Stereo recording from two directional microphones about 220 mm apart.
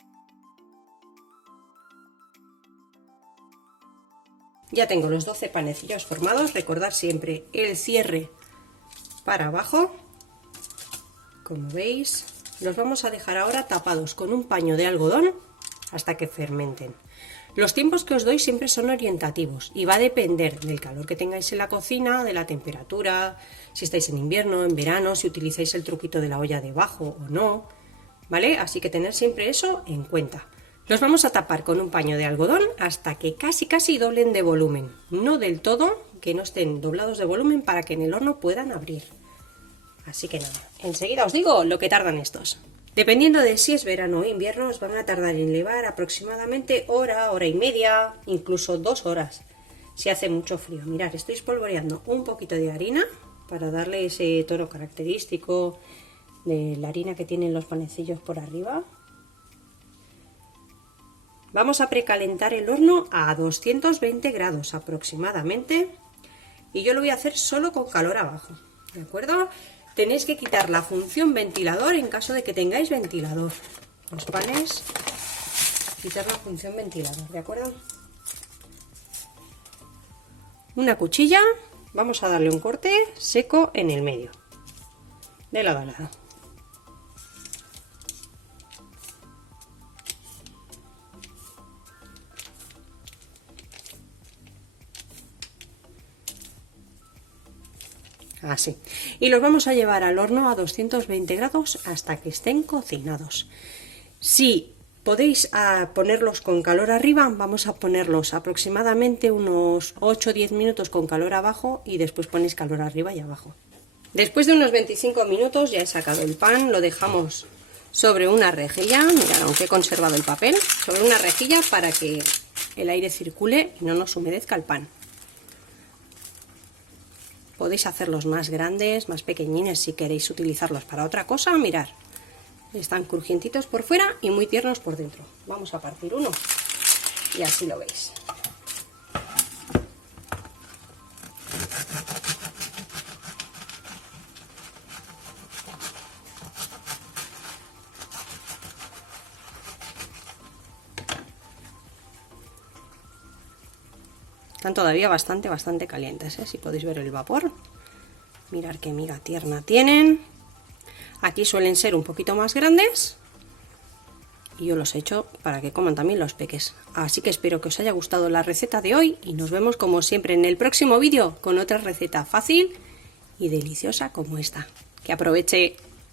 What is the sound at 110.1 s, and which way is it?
Speech, 50° right (ahead or behind).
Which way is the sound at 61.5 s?
35° right (ahead or behind).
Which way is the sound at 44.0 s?
40° right (ahead or behind).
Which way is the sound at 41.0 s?
15° right (ahead or behind).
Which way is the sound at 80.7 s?
50° right (ahead or behind).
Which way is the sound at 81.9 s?
35° right (ahead or behind).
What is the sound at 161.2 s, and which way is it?
Speech, 50° right (ahead or behind).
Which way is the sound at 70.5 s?
50° right (ahead or behind).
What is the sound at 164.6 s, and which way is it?
Speech, 45° right (ahead or behind).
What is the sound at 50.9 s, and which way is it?
Speech, 40° right (ahead or behind).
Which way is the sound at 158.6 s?
50° right (ahead or behind).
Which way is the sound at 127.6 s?
45° right (ahead or behind).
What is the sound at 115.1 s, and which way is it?
Speech, 30° right (ahead or behind).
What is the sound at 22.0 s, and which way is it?
A woman's voice, 50° right (ahead or behind).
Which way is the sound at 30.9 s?
45° right (ahead or behind).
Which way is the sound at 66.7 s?
50° right (ahead or behind).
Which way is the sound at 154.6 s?
50° right (ahead or behind).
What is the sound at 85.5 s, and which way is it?
Speech, 40° right (ahead or behind).